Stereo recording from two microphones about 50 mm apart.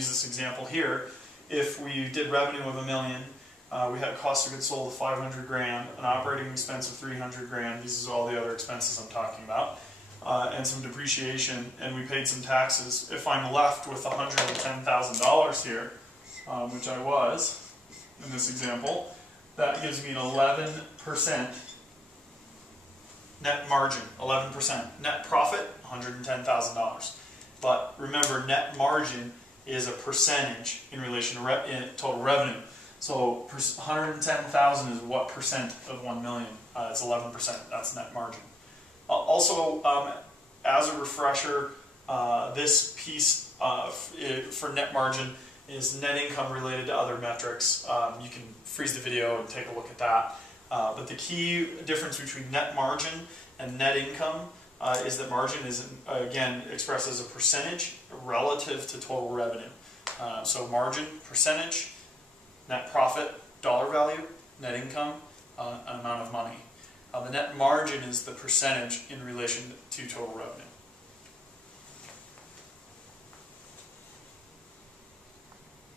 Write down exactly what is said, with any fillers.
use this example here. If we did revenue of a million, uh, we had a cost of goods sold of five hundred grand, an operating expense of three hundred grand. These are all the other expenses I'm talking about, uh, and some depreciation, and we paid some taxes. If I'm left with one hundred ten thousand dollars here, um, which I was in this example, that gives me an eleven percent net margin, eleven percent. Net profit, one hundred ten thousand dollars. But remember, net margin is a percentage in relation to re in total revenue. So one hundred ten thousand is what percent of one million? Uh, it's eleven percent. That's net margin. Uh, also, um, as a refresher, uh, this piece uh, for net margin is net income related to other metrics. Um, you can freeze the video and take a look at that. Uh, but the key difference between net margin and net income uh, is that margin is, again, expressed as a percentage relative to total revenue. Uh, so margin, percentage, net profit, dollar value, net income, uh, an amount of money. Uh, the net margin is the percentage in relation to total revenue.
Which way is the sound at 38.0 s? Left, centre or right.
Centre.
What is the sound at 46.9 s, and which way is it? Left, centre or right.
Speech, centre.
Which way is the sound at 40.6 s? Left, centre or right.
Centre.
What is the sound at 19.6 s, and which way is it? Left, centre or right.
Speech, centre.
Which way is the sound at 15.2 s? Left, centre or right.
Centre.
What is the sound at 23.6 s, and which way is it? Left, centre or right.
Speech, centre.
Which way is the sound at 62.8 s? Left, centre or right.
Centre.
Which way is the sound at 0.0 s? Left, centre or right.
Centre.